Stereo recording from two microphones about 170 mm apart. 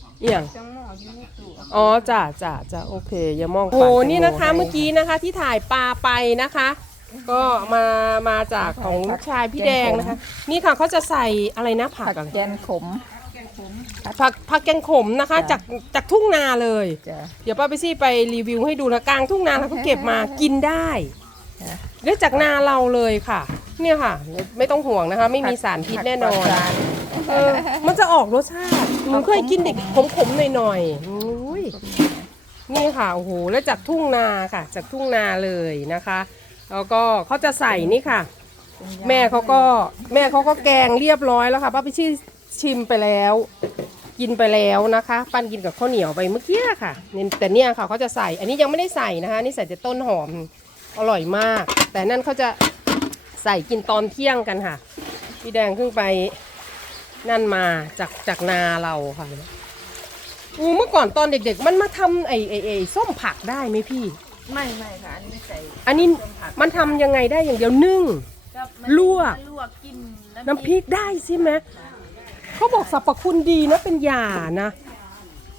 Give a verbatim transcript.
อย่างอ๋อจ้าจ้าจ้าโอเคอย่ามองโอ้นี่นะคะเมื่อกี้นะคะที่ถ่ายปลาไปนะคะก็มามาจากของลูกชายพี่แดงนะคะนี่ค่ะเขาจะใส่อะไรนะผักแกงขมผักผักแกงขมนะคะจากจากทุ่งนาเลยเดี๋ยวป้าไปซี่ไปรีวิวให้ดูนะกลางทุ่งนาแล้วก็เก็บมากินได้ได้จากนาเราเลยค่ะเนี่ยค่ะไม่ต้องห่วงนะคะไม่มีสารพิษแน่นอนเออมันจะออกรสชาติหนูเคยกินเด็กขมๆหน่อยๆนี่ค่ะโอ้โหแล้วจากทุ่งนาค่ะจากทุ่งนาเลยนะคะแล้วก็เขาจะใส่นี่ค่ะแม่เขาก็แม่เขาก็แกงเรียบร้อยแล้วค่ะป้าไปชิชิมไปแล้วกินไปแล้วนะคะปั้นกินกับข้าวเหนียวไปเมื่อกี้ค่ะแต่เนี่ยค่ะเขาจะใส่อันนี้ยังไม่ได้ใส่นะคะนี่ใส่แต่ต้นหอมอร่อยมากแต่นั่นเขาจะใส่กินตอนเที่ยงกันค่ะพี่แดงขึ้นไปนั่นมาจากจากนาเราค่ะอูเมื่อก่อนตอนเด็กๆมันมาทำไอ้ไอ้ไอ้ส้มผักได้ไหมพี่ไม่ไม่ค่ะอันนี้ไม่ใส่อันนี้มันทำยังไงได้อย่างเดียวนึ่งลวกลวกกินน้ำพริกได้ใช่ไหมเขาบอกสรรพคุณดีนะเป็นยานะ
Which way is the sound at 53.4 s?
5° left (ahead or behind).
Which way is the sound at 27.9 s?
15° left (ahead or behind).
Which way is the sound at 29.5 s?
Centre (ahead or behind).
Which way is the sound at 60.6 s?
5° left (ahead or behind).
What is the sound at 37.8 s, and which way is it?
Speech, 10° left (ahead or behind).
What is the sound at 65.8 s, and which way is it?
Speech, 5° left (ahead or behind).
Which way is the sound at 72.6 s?
5° right (ahead or behind).